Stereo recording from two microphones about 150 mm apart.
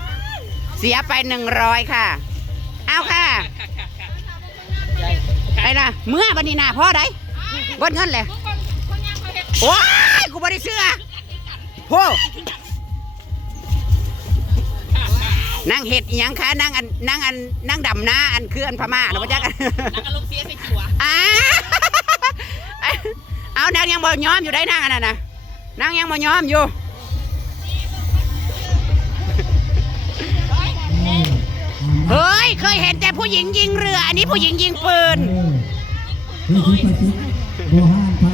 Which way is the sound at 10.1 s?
Centre (ahead or behind).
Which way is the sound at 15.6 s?
5° right (ahead or behind).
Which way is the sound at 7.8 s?
20° right (ahead or behind).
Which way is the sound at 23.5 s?
5° right (ahead or behind).